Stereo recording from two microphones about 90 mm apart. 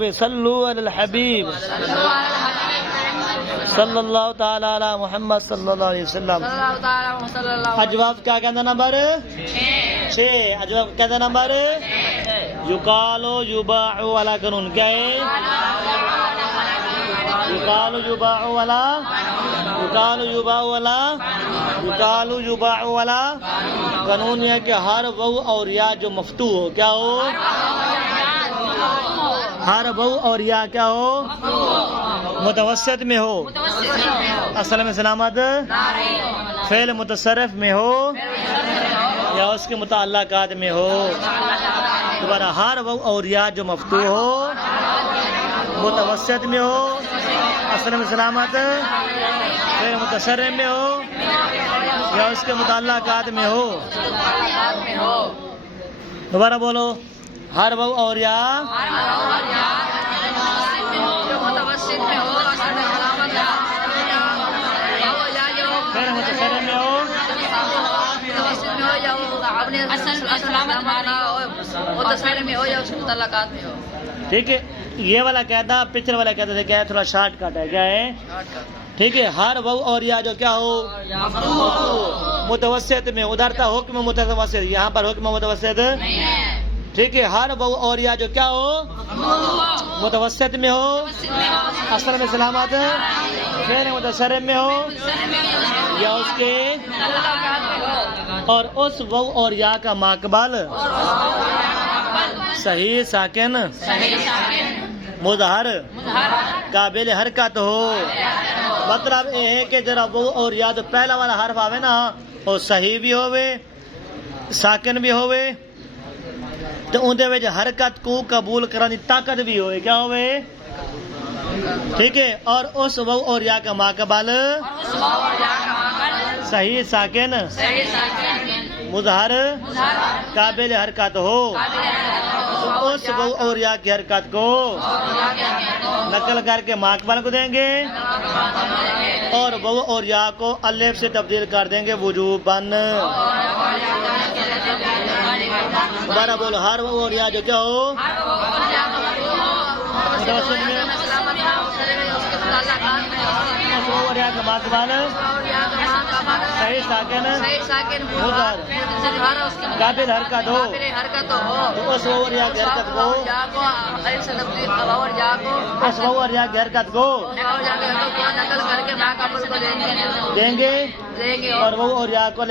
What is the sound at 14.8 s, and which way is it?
Speech, 85° right.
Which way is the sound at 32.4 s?
65° right (ahead or behind).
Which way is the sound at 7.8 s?
40° right (ahead or behind).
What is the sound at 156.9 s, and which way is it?
Speech, 30° right (ahead or behind).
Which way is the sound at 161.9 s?
45° right (ahead or behind).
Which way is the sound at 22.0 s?
30° right (ahead or behind).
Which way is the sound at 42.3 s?
75° right (ahead or behind).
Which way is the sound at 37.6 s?
35° right (ahead or behind).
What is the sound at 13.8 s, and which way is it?
Speech, 60° right (ahead or behind).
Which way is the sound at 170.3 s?
45° right (ahead or behind).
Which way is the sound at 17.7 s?
55° right (ahead or behind).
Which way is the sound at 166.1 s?
40° right (ahead or behind).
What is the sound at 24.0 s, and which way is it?
Speech, 55° right (ahead or behind).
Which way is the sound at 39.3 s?
80° right.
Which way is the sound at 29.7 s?
40° right (ahead or behind).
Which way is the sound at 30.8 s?
20° right (ahead or behind).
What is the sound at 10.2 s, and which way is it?
Speech, 40° right (ahead or behind).